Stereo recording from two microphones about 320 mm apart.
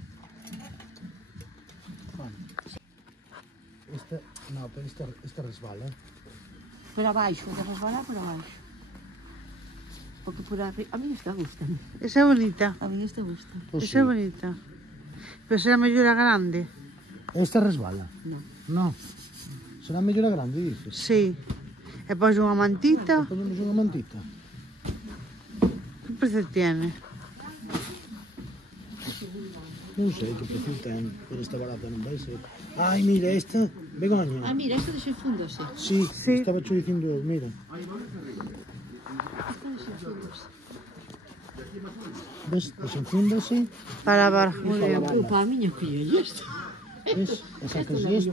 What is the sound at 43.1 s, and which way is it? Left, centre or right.
Speech, centre.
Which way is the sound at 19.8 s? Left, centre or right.
Centre.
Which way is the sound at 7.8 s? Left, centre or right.
Right.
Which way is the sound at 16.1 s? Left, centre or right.
Centre.